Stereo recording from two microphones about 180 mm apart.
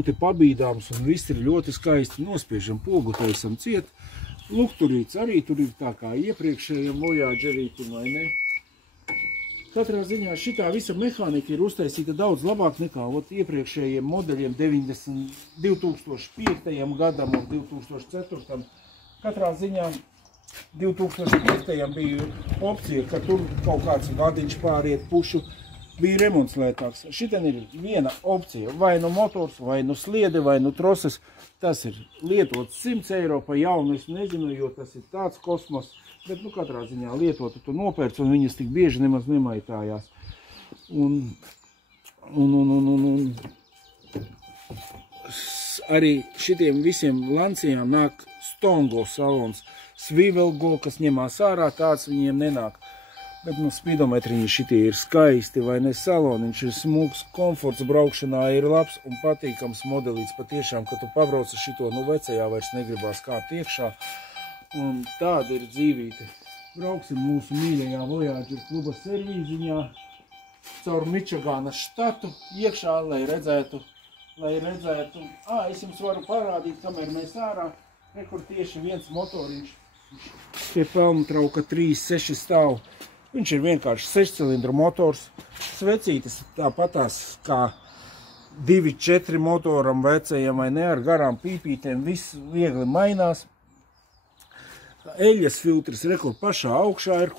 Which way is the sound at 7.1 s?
50° right (ahead or behind).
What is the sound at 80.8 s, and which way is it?
Speech, 50° right (ahead or behind).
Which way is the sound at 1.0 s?
65° right (ahead or behind).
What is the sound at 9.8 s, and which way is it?
Speech, 45° right (ahead or behind).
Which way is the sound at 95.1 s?
30° right (ahead or behind).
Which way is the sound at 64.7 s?
60° right (ahead or behind).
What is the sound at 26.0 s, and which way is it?
Speech, 55° right (ahead or behind).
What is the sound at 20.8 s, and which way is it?
Speech, 20° right (ahead or behind).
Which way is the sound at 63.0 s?
50° right (ahead or behind).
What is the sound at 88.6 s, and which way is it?
Speech, 20° right (ahead or behind).